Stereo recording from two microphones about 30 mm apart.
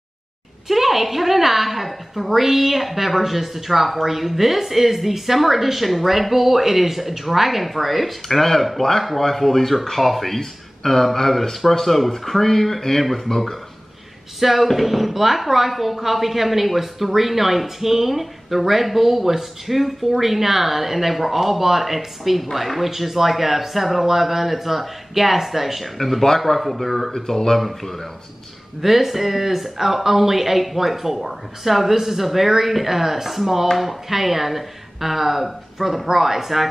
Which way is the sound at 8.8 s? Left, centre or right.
Centre.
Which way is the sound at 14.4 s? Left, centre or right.
Centre.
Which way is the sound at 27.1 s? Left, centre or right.
Centre.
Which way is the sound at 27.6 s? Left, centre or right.
Centre.